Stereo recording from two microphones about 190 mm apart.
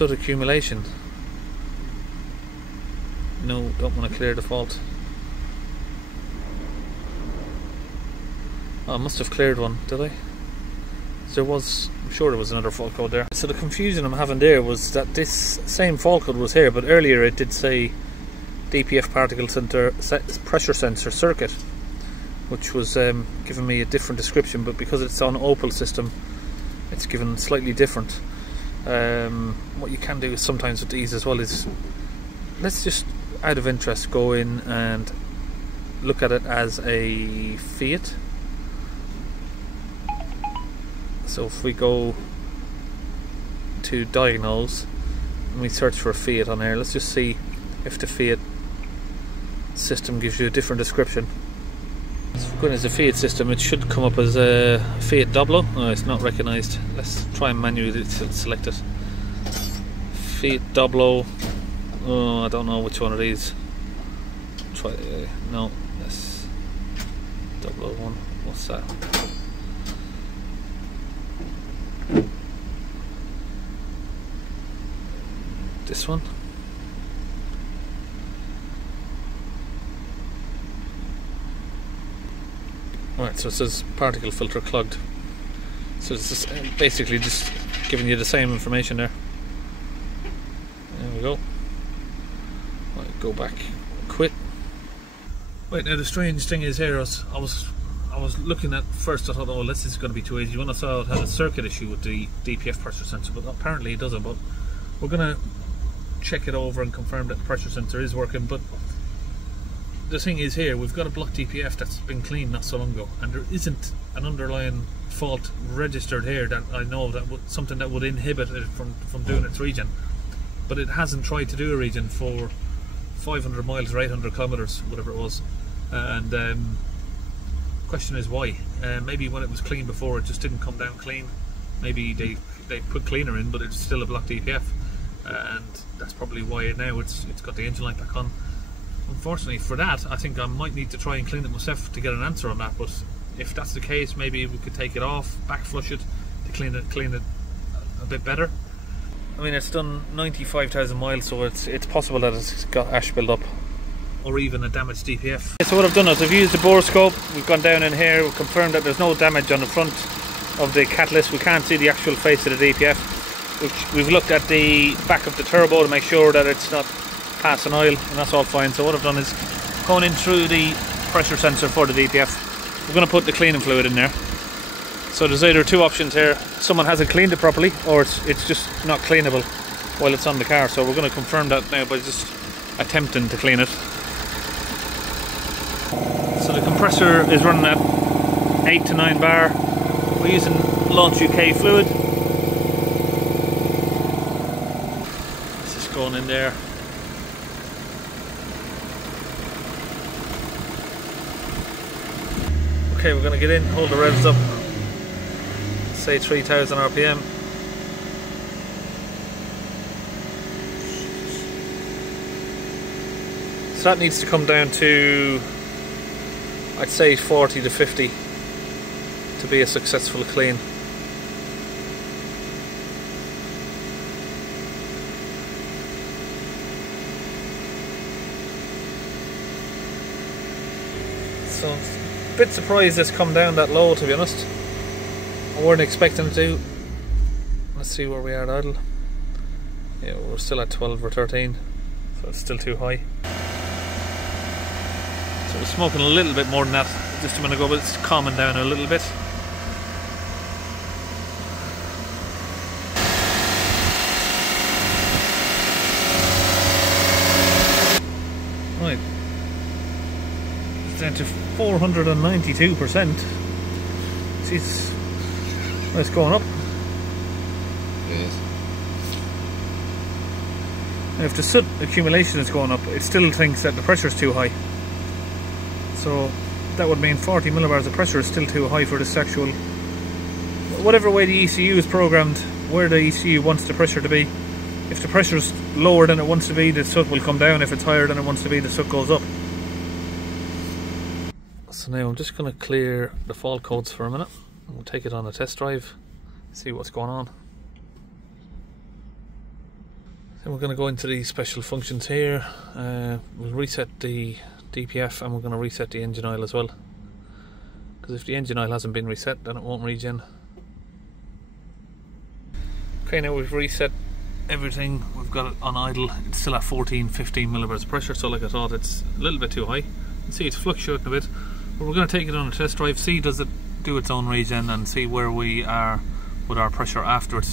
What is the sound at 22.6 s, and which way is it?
Speech, 20° right (ahead or behind).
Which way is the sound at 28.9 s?
15° right (ahead or behind).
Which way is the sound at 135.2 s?
Centre (ahead or behind).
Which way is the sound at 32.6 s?
20° right (ahead or behind).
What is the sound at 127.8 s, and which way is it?
Speech, 5° right (ahead or behind).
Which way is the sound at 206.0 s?
15° right (ahead or behind).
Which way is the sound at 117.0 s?
Centre (ahead or behind).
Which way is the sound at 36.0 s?
20° right (ahead or behind).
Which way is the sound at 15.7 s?
15° right (ahead or behind).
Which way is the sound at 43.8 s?
20° right (ahead or behind).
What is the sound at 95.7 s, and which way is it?
Speech, centre (ahead or behind).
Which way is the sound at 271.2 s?
15° right (ahead or behind).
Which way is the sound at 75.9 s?
35° right (ahead or behind).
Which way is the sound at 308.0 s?
25° right (ahead or behind).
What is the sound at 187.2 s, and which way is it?
Speech, 5° right (ahead or behind).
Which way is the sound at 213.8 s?
20° right (ahead or behind).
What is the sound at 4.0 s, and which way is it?
Speech, 20° right (ahead or behind).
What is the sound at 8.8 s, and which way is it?
Speech, 20° right (ahead or behind).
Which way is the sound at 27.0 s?
15° right (ahead or behind).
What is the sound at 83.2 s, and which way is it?
Speech, 25° right (ahead or behind).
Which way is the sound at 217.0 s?
20° right (ahead or behind).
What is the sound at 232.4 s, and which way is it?
Speech, 10° right (ahead or behind).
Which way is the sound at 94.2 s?
30° right (ahead or behind).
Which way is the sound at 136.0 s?
5° right (ahead or behind).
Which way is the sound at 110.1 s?
Centre (ahead or behind).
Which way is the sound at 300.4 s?
20° right (ahead or behind).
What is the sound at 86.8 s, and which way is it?
Speech, 30° right (ahead or behind).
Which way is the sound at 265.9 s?
15° right (ahead or behind).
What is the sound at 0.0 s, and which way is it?
Speech, 20° right (ahead or behind).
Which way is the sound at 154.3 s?
Centre (ahead or behind).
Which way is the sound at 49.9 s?
20° right (ahead or behind).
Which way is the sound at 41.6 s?
20° right (ahead or behind).